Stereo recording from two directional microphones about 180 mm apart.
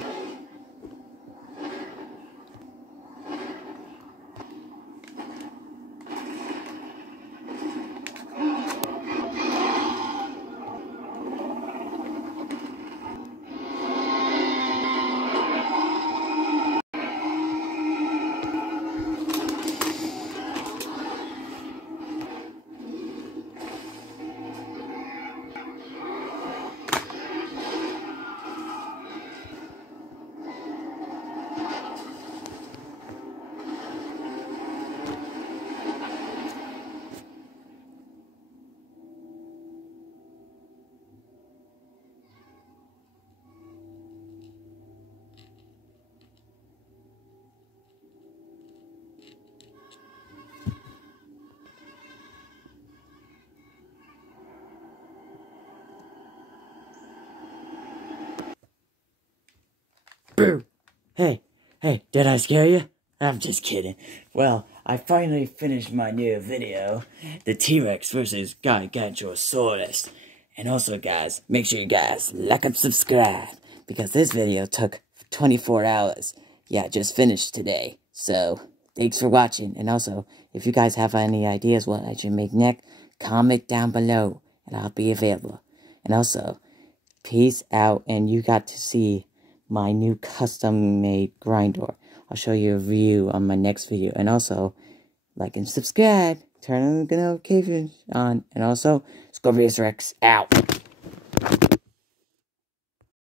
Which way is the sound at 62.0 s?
30° right (ahead or behind).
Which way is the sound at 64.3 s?
55° right (ahead or behind).